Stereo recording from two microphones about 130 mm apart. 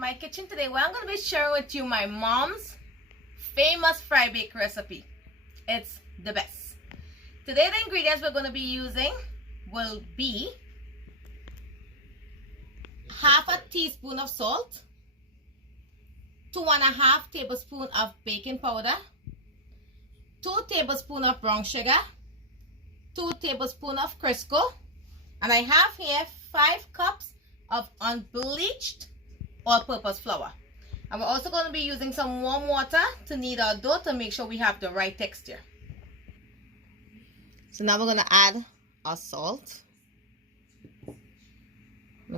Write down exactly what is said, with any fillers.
My kitchen today, where I'm going to be sharing with you my mom's famous fry bake recipe. It's the best. Today the ingredients we're going to be using will be half a teaspoon of salt, two and a half tablespoon of baking powder, two tablespoons of brown sugar, two tablespoons of Crisco, and I have here five cups of unbleached all-purpose flour. And we're also going to be using some warm water to knead our dough to make sure we have the right texture. So now we're going to add our salt.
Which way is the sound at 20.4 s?
45° right (ahead or behind).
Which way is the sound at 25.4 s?
30° right (ahead or behind).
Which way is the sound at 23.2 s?
40° right (ahead or behind).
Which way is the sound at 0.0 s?
10° right (ahead or behind).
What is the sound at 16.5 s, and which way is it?
A woman's voice, 50° right (ahead or behind).